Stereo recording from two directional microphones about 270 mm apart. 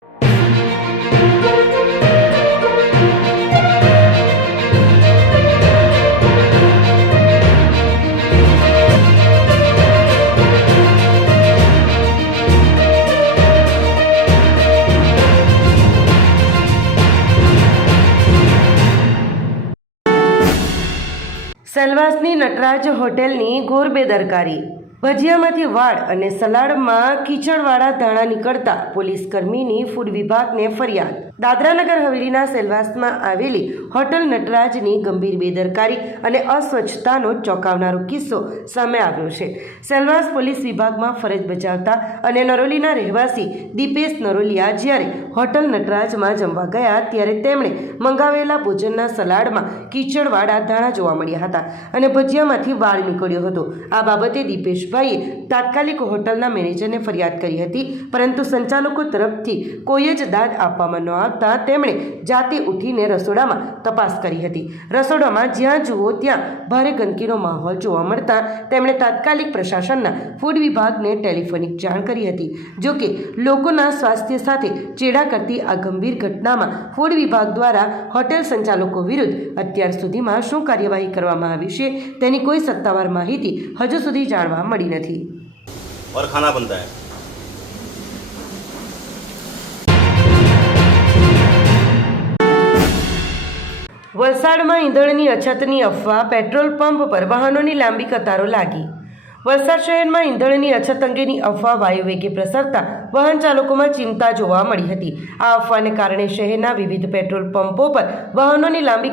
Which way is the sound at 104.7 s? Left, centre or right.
Right.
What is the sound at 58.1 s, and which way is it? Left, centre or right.
A woman's voice, centre.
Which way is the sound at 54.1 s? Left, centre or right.
Right.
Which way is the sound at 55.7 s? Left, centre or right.
Centre.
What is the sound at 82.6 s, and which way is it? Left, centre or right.
A man's voice, centre.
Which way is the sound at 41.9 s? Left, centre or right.
Right.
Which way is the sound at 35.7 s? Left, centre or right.
Centre.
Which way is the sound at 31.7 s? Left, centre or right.
Centre.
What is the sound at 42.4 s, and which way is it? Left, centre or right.
A woman's voice, centre.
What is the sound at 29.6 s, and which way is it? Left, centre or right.
A woman's voice, centre.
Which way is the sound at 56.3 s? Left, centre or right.
Right.